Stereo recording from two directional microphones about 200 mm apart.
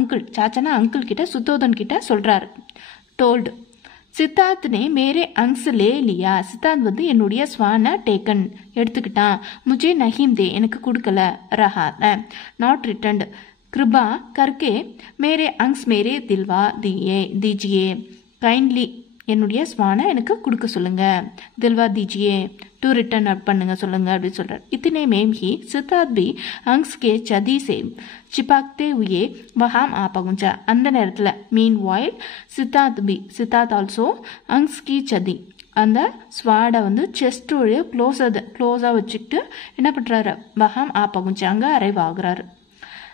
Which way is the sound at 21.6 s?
40° left (ahead or behind).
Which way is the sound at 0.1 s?
35° left (ahead or behind).